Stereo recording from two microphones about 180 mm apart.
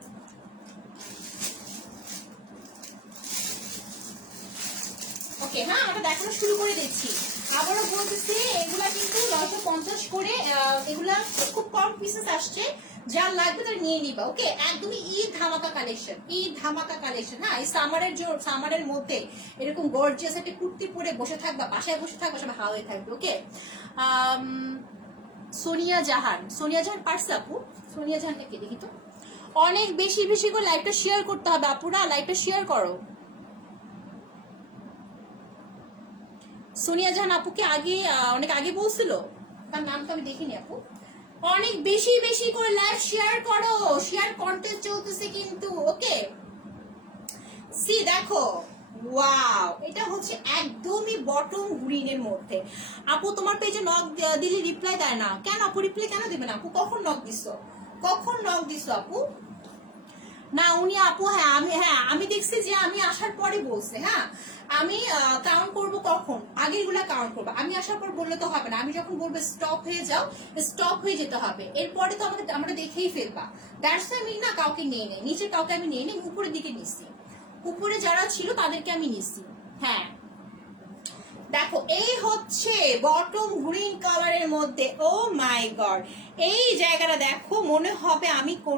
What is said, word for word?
ওকে, হ্যাঁ আমরা দেখানো শুরু করে দিচ্ছি। আবারও বলতেছি এগুলা কিন্তু নয়শো পঞ্চাশ করে, এগুলা খুব কম পিসেস আসছে, যা লাগবে তারা নিয়ে নিবা। ওকে, একদমই ঈদ ধামাকা কালেকশন, ঈদ ধামাকা কালেকশন। হ্যাঁ, এই সামারের জোর, সামারের মধ্যে এরকম গর্জিয়াস একটা কুর্তি পরে বসে থাকবা, বাসায় বসে থাকবা, সব হাওয়া হয়ে থাকবে। ওকে, সোনিয়া জাহান, সোনিয়া জাহান পারছে আপু, সোনিয়া জাহানকে দেখি তো। অনেক বেশি বেশি করে লাইভটা শেয়ার করতে হবে আপুরা, লাইভটা শেয়ার করো। সোনিয়া জাহান আপুকে আগে অনেক আগে বলছিল, তার নাম তো আমি দেখিনি আপু। অনেক বেশি বেশি করে লাইভ শেয়ার করো, শেয়ার কন্টেস্ট চলতেছে কিন্তু। ওকে, সি দেখো, ওয়াও, এটা হচ্ছে একদমই বটম গ্রিনের মধ্যে। আপু তোমার পেজে নক দিলে রিপ্লাই দেয় না কেন আপু? রিপ্লাই কেন দিবে না আপু? কখন নক দিছো, কখন নক দিছো আপু? না উনি আপু, হ্যাঁ আমি, হ্যাঁ আমি দেখছি যে আমি আসার পরে বলছে। হ্যাঁ, আমি কাউন্ট করবো কখন? আগের গুলা কাউন্ট করবো, আমি আসার পর বললে তো হবে না। আমি যখন বলবো স্টপ হয়ে যাও, স্টপ হয়ে যেতে হবে, এরপরে তো আমাকে আমরা দেখেই ফেলবা। দ্যাটস আমি না কাউকে নিয়ে নেই, নিচের কাউকে আমি নিয়ে নেই, উপরের দিকে নিচ্ছি, উপরে যারা ছিল তাদেরকে আমি নিচ্ছি। হ্যাঁ দেখো, এই হচ্ছে বটম গ্রিন কালারের মধ্যে। ও মাই গড, এই জায়গাটা দেখো, মনে হবে আমি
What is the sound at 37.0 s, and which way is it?
A woman's voice, 30° right (ahead or behind).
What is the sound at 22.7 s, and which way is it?
A woman's voice, 25° right (ahead or behind).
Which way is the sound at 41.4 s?
30° right (ahead or behind).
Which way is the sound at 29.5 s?
25° right (ahead or behind).